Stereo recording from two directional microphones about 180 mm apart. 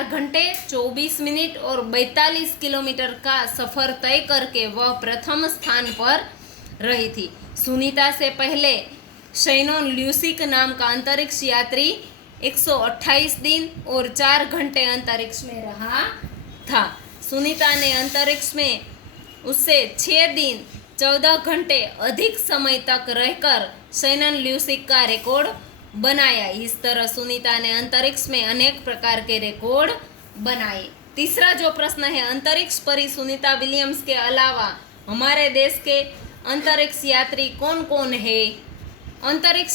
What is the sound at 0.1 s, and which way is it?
A woman's voice, 60° right (ahead or behind).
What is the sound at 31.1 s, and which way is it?
A woman's voice, 60° right (ahead or behind).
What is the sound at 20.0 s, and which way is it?
A woman's voice, 60° right (ahead or behind).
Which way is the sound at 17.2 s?
60° right (ahead or behind).